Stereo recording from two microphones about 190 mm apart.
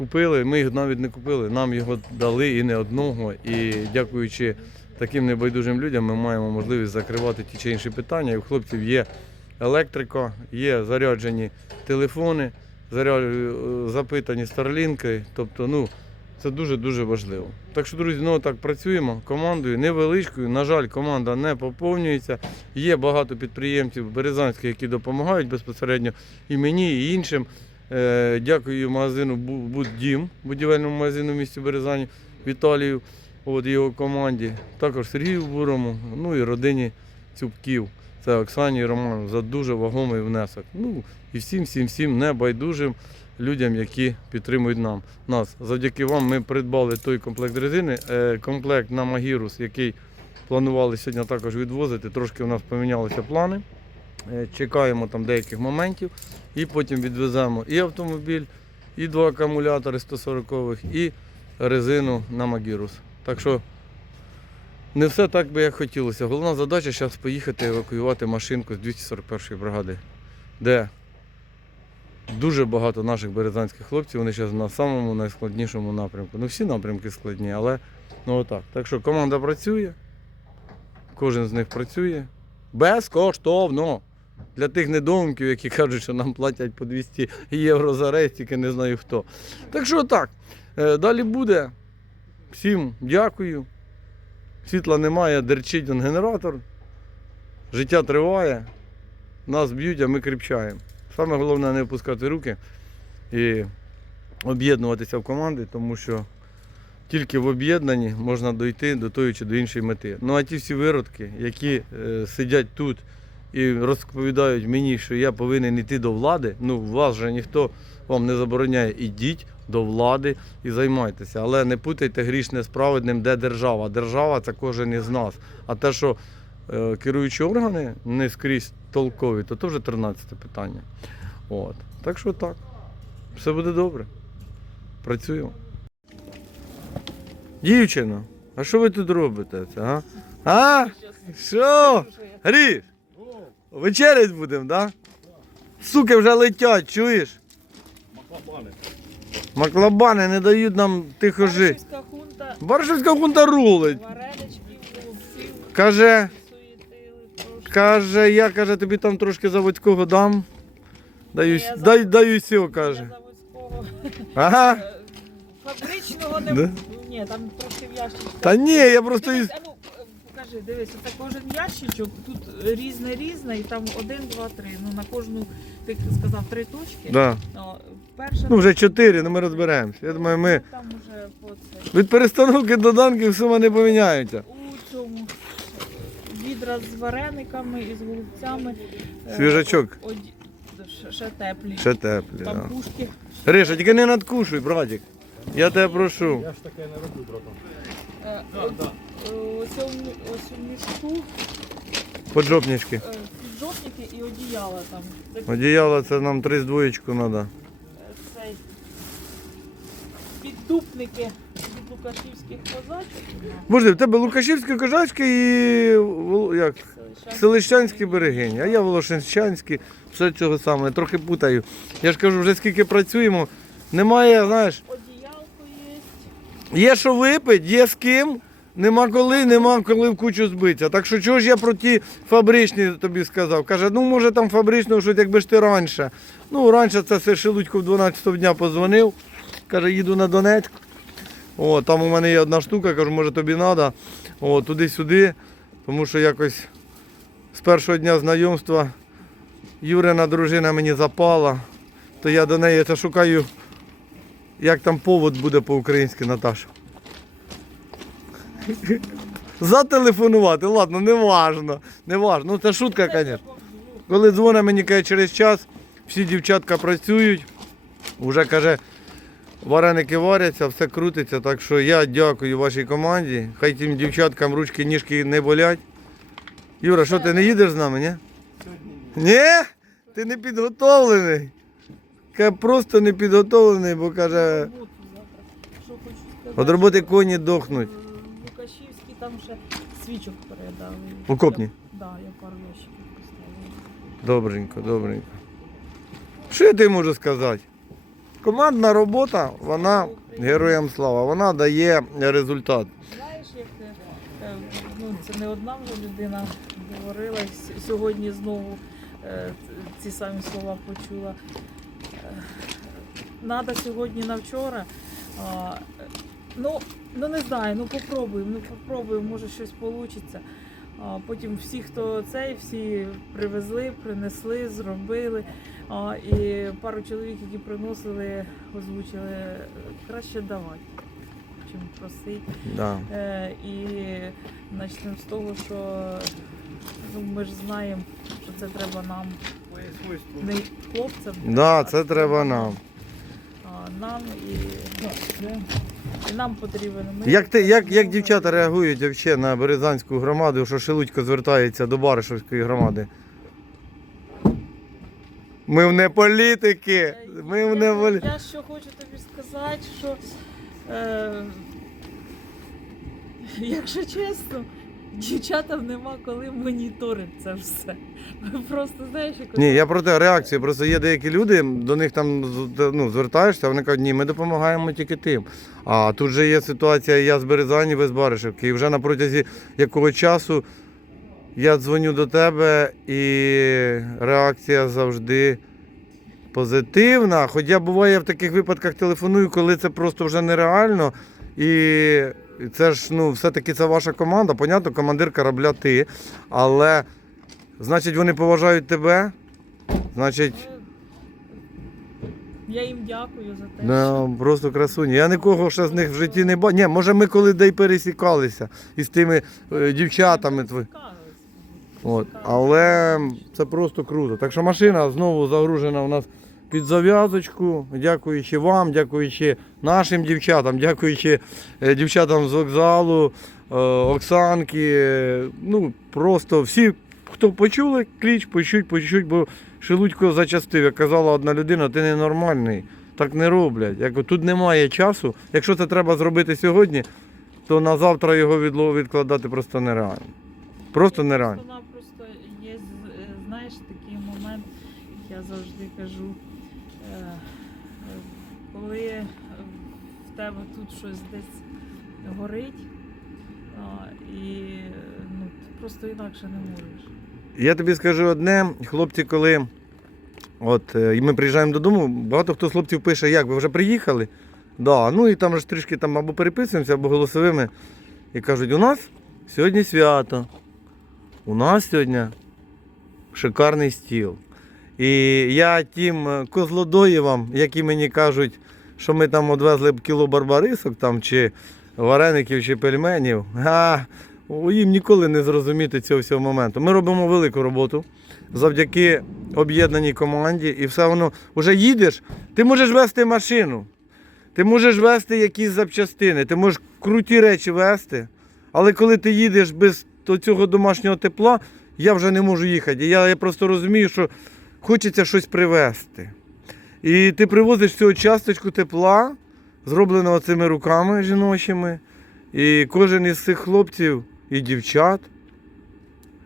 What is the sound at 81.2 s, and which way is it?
Speech, centre (ahead or behind).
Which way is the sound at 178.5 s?
10° right (ahead or behind).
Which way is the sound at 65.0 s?
5° left (ahead or behind).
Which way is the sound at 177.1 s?
10° right (ahead or behind).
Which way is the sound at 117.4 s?
5° right (ahead or behind).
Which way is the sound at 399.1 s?
15° right (ahead or behind).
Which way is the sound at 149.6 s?
15° right (ahead or behind).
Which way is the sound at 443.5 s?
Centre (ahead or behind).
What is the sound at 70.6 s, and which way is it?
Speech, centre (ahead or behind).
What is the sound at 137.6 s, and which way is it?
A man's voice, 10° right (ahead or behind).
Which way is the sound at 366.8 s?
30° right (ahead or behind).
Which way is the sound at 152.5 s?
5° right (ahead or behind).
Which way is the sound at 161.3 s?
5° right (ahead or behind).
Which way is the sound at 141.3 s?
10° right (ahead or behind).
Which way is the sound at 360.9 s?
Centre (ahead or behind).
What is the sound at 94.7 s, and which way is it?
Speech, 5° right (ahead or behind).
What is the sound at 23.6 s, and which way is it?
Speech, centre (ahead or behind).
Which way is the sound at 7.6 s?
Centre (ahead or behind).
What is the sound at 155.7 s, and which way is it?
Speech, 10° right (ahead or behind).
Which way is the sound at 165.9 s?
35° right (ahead or behind).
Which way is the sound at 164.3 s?
10° right (ahead or behind).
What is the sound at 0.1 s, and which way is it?
A man's voice, centre (ahead or behind).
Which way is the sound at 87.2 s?
Centre (ahead or behind).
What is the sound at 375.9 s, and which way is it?
Speech, 20° right (ahead or behind).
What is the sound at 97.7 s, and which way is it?
Speech, centre (ahead or behind).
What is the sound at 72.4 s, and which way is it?
Speech, centre (ahead or behind).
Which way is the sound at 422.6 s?
5° right (ahead or behind).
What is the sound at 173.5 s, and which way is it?
Speech, 10° left (ahead or behind).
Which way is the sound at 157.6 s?
10° right (ahead or behind).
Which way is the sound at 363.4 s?
Centre (ahead or behind).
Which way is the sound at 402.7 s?
30° right (ahead or behind).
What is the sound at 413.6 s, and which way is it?
Speech, 25° right (ahead or behind).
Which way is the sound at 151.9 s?
30° right (ahead or behind).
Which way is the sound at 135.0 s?
Centre (ahead or behind).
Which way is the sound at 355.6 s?
15° right (ahead or behind).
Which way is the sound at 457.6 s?
15° right (ahead or behind).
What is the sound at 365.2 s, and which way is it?
Speech, centre (ahead or behind).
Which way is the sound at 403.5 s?
5° right (ahead or behind).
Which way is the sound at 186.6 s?
10° right (ahead or behind).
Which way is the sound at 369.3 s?
15° right (ahead or behind).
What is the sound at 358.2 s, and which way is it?
Speech, 5° left (ahead or behind).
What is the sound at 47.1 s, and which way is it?
Speech, centre (ahead or behind).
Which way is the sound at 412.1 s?
20° right (ahead or behind).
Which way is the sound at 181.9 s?
10° right (ahead or behind).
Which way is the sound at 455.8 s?
5° right (ahead or behind).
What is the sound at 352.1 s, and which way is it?
Speech, 15° right (ahead or behind).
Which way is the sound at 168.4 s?
10° right (ahead or behind).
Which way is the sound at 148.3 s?
40° right (ahead or behind).